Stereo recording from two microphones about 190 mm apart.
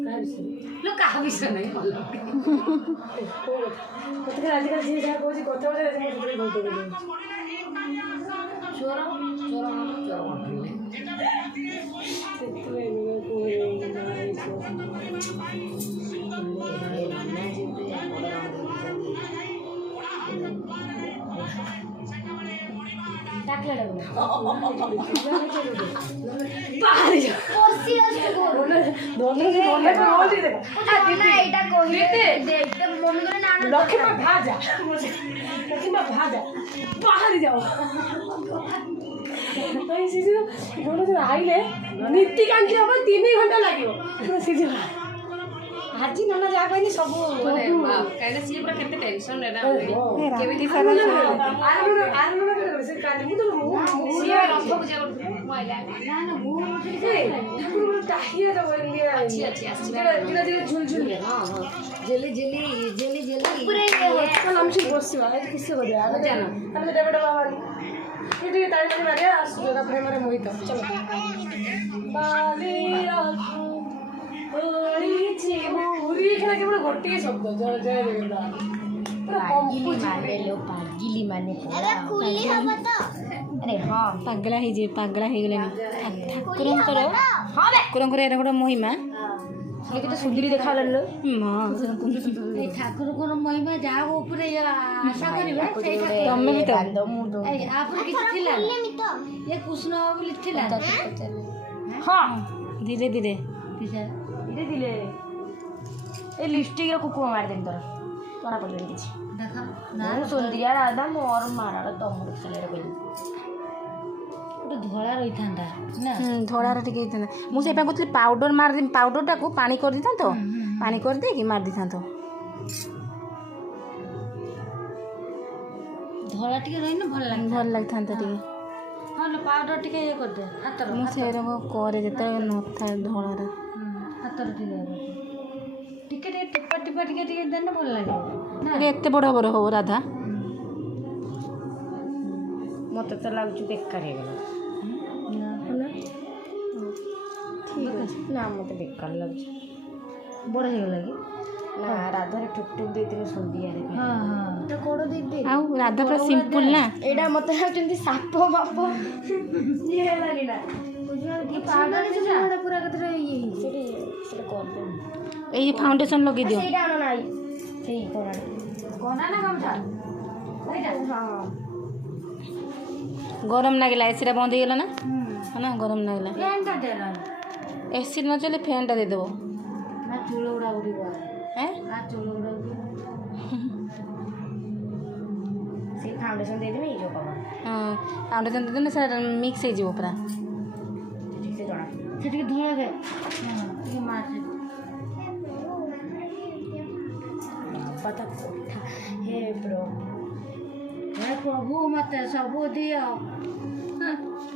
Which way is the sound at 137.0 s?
50° left (ahead or behind).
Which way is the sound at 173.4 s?
30° left (ahead or behind).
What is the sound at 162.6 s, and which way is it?
A woman's voice, 15° left (ahead or behind).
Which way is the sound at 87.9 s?
35° left (ahead or behind).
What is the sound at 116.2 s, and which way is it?
A woman's voice, 20° left (ahead or behind).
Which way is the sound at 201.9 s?
55° left (ahead or behind).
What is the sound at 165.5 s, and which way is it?
A woman's voice, 25° left (ahead or behind).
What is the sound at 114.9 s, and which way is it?
A woman's voice, 40° left (ahead or behind).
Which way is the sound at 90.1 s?
15° left (ahead or behind).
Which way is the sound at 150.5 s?
40° left (ahead or behind).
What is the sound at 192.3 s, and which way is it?
A woman's voice, 35° left (ahead or behind).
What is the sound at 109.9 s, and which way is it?
A woman's voice, 20° left (ahead or behind).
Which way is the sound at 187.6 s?
25° left (ahead or behind).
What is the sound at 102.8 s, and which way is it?
A woman's voice, 35° left (ahead or behind).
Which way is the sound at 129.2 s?
65° left (ahead or behind).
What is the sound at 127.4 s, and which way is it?
A woman's voice, 20° left (ahead or behind).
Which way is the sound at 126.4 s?
35° left (ahead or behind).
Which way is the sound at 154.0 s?
45° left (ahead or behind).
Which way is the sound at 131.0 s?
20° left (ahead or behind).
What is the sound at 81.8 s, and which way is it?
A woman's voice, 25° left (ahead or behind).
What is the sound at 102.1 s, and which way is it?
A woman's voice, 20° left (ahead or behind).